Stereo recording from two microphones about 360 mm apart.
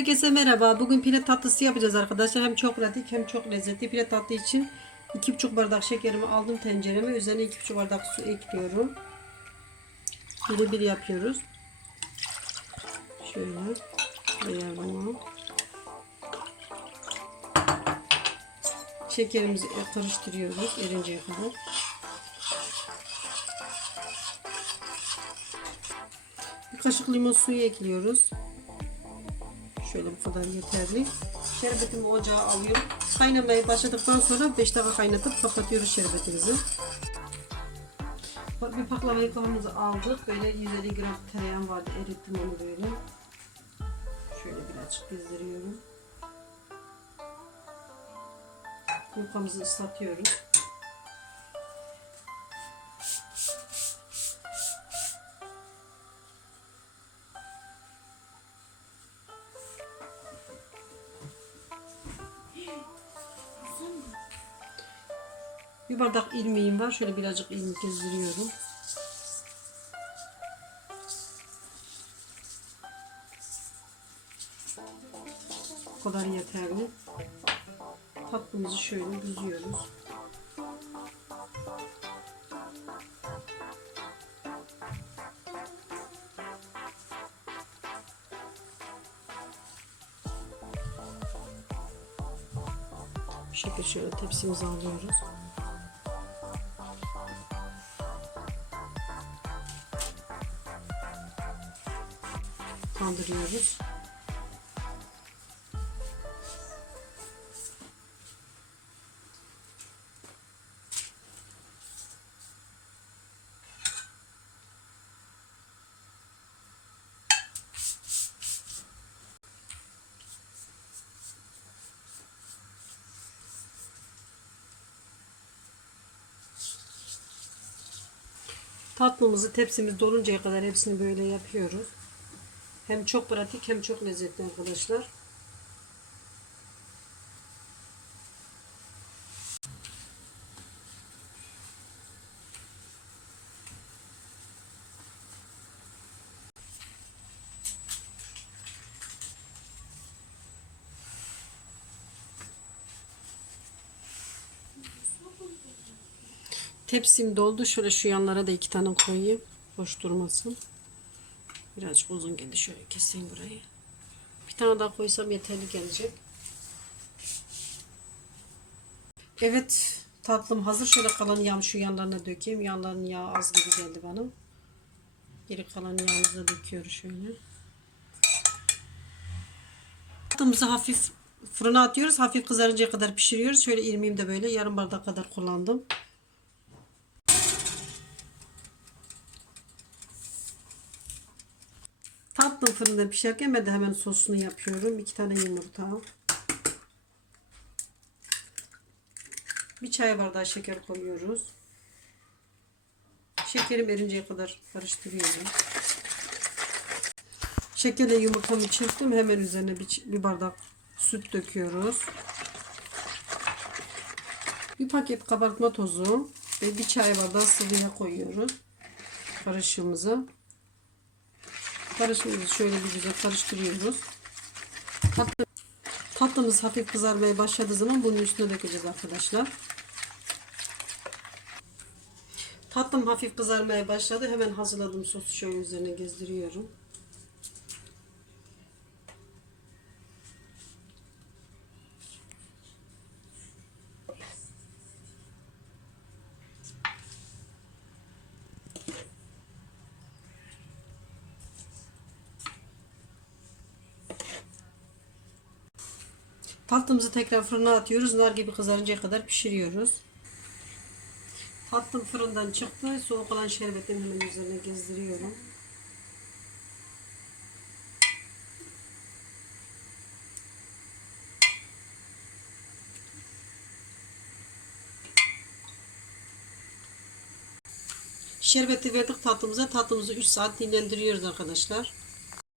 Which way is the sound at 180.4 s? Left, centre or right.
Centre.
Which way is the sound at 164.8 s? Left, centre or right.
Centre.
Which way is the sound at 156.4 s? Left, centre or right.
Centre.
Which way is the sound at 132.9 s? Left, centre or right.
Right.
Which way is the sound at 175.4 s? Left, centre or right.
Centre.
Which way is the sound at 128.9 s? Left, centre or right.
Right.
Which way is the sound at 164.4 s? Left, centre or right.
Centre.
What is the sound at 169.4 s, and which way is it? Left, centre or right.
Speech, right.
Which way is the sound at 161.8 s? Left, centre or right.
Centre.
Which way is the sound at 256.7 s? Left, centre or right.
Right.